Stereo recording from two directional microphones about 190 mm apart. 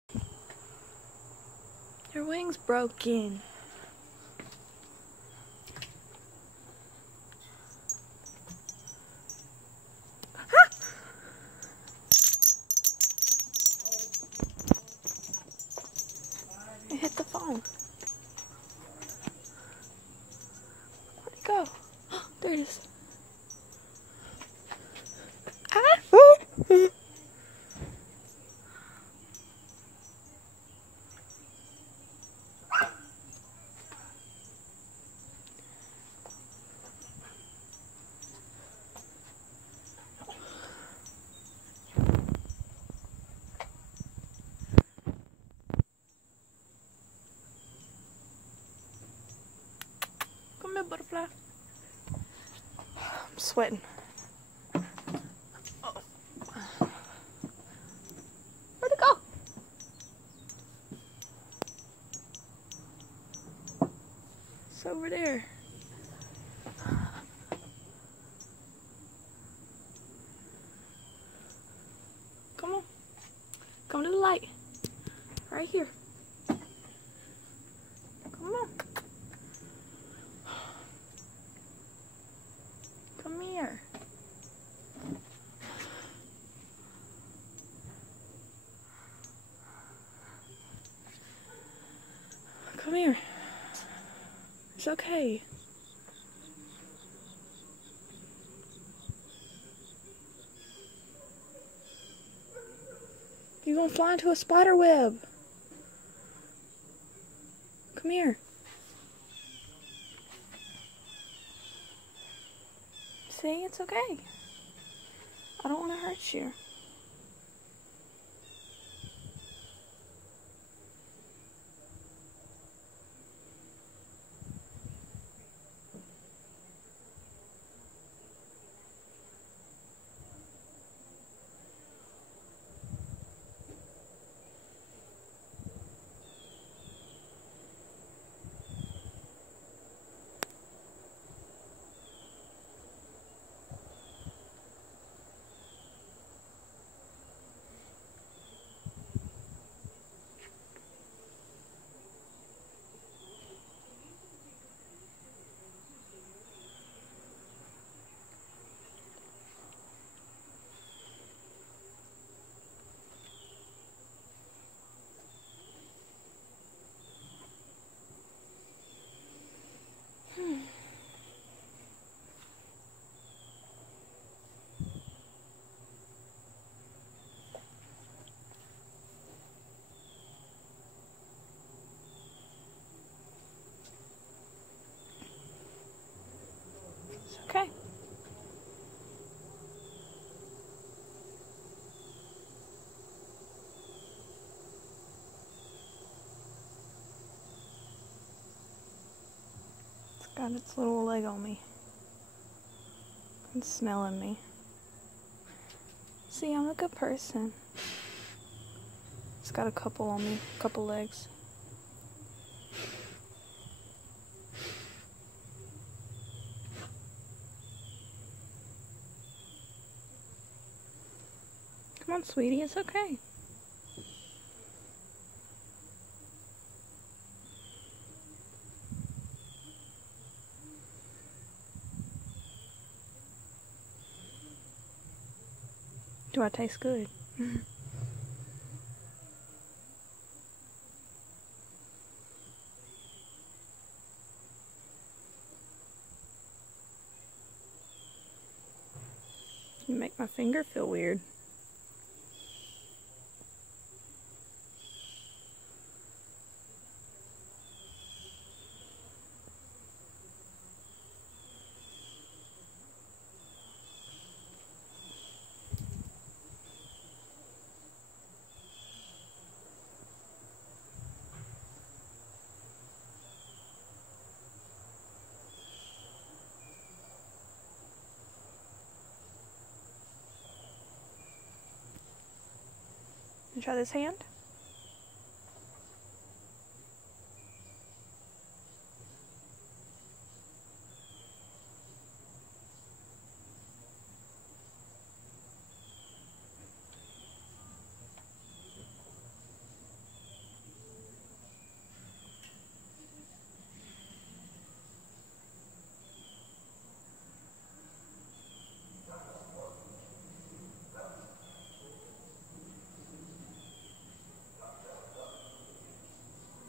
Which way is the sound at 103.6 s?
40° left (ahead or behind).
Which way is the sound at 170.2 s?
30° left (ahead or behind).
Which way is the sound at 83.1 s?
15° left (ahead or behind).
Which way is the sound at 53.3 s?
Centre (ahead or behind).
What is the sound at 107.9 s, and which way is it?
Speech, 40° left (ahead or behind).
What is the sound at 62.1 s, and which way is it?
Wind chime, 35° left (ahead or behind).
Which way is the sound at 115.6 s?
20° left (ahead or behind).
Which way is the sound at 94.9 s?
35° left (ahead or behind).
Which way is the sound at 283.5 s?
Centre (ahead or behind).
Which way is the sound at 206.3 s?
Centre (ahead or behind).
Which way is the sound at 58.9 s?
5° left (ahead or behind).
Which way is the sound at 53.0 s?
15° left (ahead or behind).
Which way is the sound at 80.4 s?
30° left (ahead or behind).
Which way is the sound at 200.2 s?
10° left (ahead or behind).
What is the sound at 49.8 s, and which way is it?
Cricket, centre (ahead or behind).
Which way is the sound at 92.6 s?
25° left (ahead or behind).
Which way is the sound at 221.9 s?
5° right (ahead or behind).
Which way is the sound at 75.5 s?
20° left (ahead or behind).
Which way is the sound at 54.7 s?
5° right (ahead or behind).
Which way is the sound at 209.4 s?
Centre (ahead or behind).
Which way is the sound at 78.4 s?
15° left (ahead or behind).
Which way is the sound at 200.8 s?
5° left (ahead or behind).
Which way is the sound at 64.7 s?
15° left (ahead or behind).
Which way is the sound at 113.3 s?
10° left (ahead or behind).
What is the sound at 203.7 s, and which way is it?
Speech, centre (ahead or behind).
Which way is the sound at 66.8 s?
10° left (ahead or behind).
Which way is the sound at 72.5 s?
30° left (ahead or behind).